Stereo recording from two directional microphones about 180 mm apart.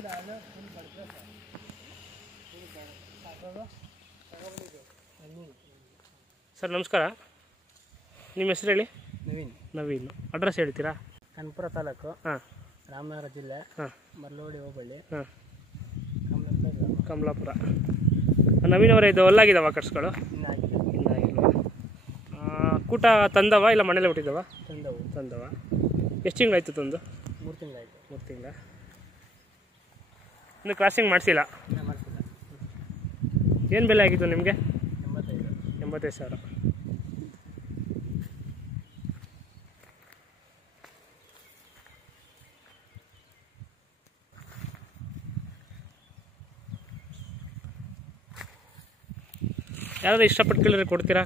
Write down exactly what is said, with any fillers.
Sir ನಮಸ್ಕಾರ, ನಿಮ್ಮ ಹೆಸರು ಹೇಳಿ? ನವೀನ್. ನವೀನ್, ಅಡ್ರೆಸ್ ಹೇಳ್ತೀರಾ? ಕನಕಪುರ ತಾಲೂಕು, ಹಾಂ, ರಾಮನಗರ ಜಿಲ್ಲೆ, ಹಾಂ, ಮರಳೋಡಿ ಹೋಬಳಿ, ಹಾಂ, ಕಮಲಾಪುರ ಕಮಲಾಪುರ ನವೀನ್ ಅವರೇ, ಇದು ಒಲ್ಲಾಗಿದ್ದಾವ ಕಟ್ಸ್ಗಳು? ಇನ್ನಾಗಿಲ್ವ? ಕೂಟ ತಂದವ ಇಲ್ಲ ಮನೇಲೆ ಹುಟ್ಟಿದವ? ತಂದವು. ತಂದವ. ಎಷ್ಟು ತಿಂಗಳಾಯ್ತು ತಂದು? ಮೂರು ತಿಂಗಳಾಯ್ತು. ಮೂರು ತಿಂಗಳ. ಇನ್ನು ಕ್ರಾಸಿಂಗ್ ಮಾಡಿಸಿಲ್ಲ? ಮಾಡಿಸಿಲ್ಲ. ಏನು ಬೆಲೆ ಆಗಿತ್ತು ನಿಮಗೆ? ಎಂಬತ್ತೈದು. ಎಂಬತ್ತೈದು ಸಾವಿರ. ಯಾರಾದ್ರೂ ಇಷ್ಟಪಟ್ಟು ಕೇಳಿದ್ರೆ ಕೊಡ್ತೀರಾ?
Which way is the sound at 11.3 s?
15° right (ahead or behind).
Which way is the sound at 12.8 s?
25° right (ahead or behind).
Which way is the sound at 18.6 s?
5° right (ahead or behind).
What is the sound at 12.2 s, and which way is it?
Speech, centre (ahead or behind).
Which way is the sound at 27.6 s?
25° right (ahead or behind).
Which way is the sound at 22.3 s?
Centre (ahead or behind).